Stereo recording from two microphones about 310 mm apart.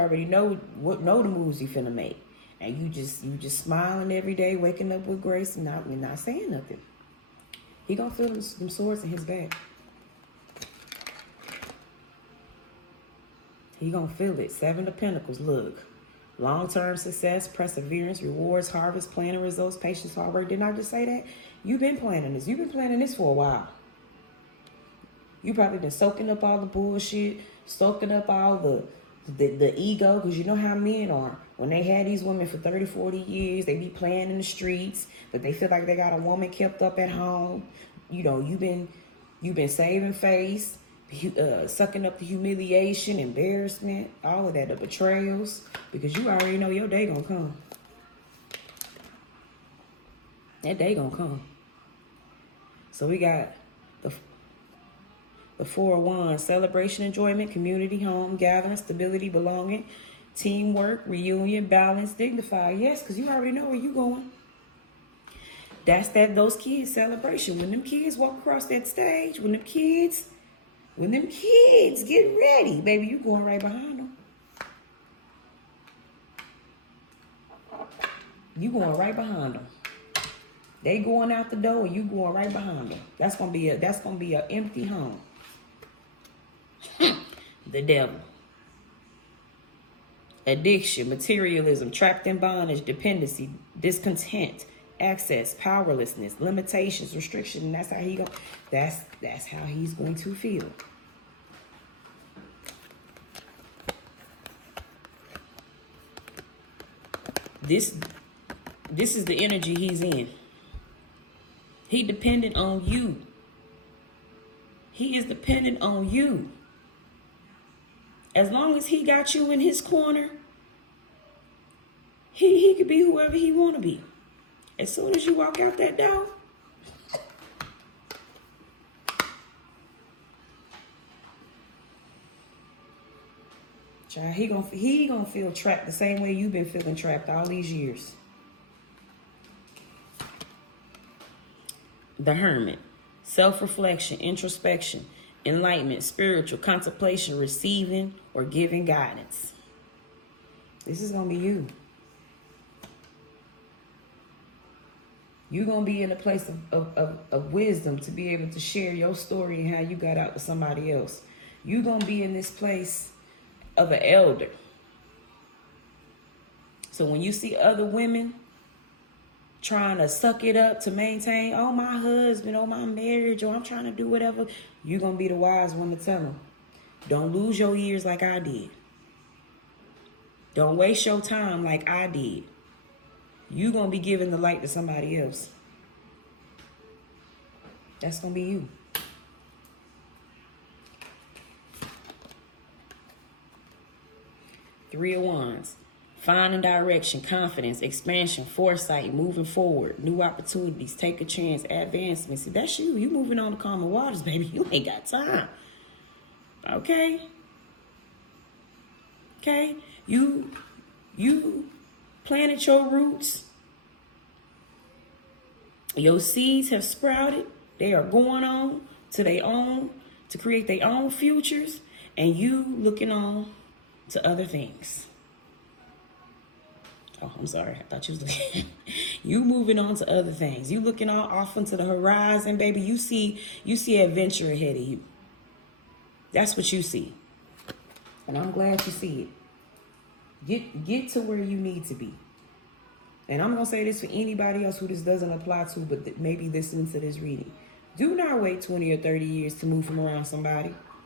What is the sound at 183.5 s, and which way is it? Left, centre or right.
Speech, left.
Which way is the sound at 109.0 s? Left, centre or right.
Left.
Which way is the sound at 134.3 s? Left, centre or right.
Left.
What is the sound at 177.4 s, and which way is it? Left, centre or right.
Speech, left.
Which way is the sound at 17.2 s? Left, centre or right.
Left.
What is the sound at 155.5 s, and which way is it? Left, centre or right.
Speech, left.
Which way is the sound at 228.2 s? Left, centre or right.
Left.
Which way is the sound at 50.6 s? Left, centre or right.
Left.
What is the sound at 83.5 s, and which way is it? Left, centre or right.
Speech, left.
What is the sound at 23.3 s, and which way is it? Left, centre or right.
Speech, left.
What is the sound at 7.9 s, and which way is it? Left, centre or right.
Speech, left.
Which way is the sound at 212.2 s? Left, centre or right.
Left.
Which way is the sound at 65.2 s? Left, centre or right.
Left.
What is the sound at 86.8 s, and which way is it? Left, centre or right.
Hiccup, left.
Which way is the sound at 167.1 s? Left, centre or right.
Left.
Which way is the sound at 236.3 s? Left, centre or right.
Left.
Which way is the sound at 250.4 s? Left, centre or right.
Left.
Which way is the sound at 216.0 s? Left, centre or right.
Left.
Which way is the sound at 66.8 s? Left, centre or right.
Left.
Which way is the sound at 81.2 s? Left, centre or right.
Left.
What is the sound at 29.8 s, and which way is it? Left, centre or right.
Speech, left.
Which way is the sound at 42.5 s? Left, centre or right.
Left.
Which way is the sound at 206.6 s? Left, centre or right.
Left.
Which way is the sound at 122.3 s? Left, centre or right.
Left.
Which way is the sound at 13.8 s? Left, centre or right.
Left.